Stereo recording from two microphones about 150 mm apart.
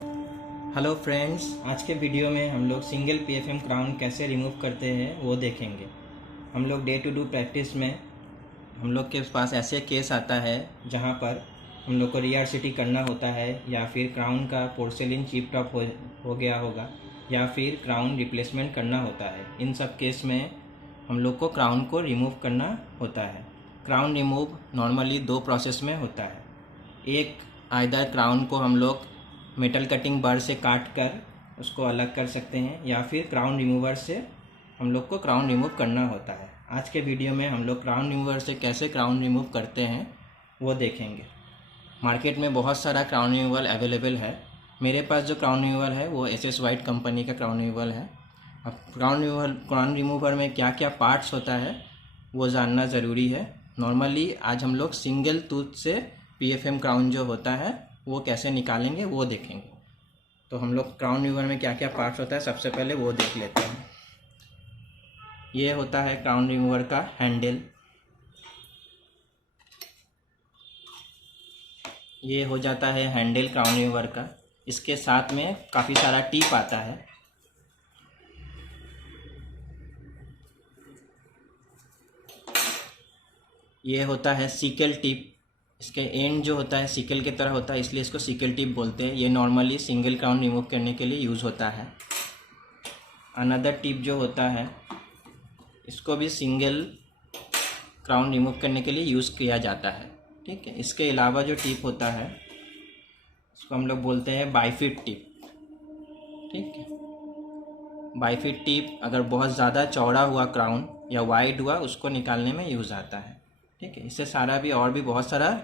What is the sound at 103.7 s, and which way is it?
Speech, 50° left (ahead or behind).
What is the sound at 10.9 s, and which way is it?
Speech, 50° left (ahead or behind).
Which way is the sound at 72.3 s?
40° left (ahead or behind).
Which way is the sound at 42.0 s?
45° left (ahead or behind).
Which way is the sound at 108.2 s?
35° left (ahead or behind).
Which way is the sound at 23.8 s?
50° left (ahead or behind).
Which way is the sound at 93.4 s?
50° left (ahead or behind).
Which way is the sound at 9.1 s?
25° left (ahead or behind).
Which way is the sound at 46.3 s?
35° left (ahead or behind).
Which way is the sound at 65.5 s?
40° left (ahead or behind).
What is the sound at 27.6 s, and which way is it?
A man's voice, 35° left (ahead or behind).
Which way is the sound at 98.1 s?
40° left (ahead or behind).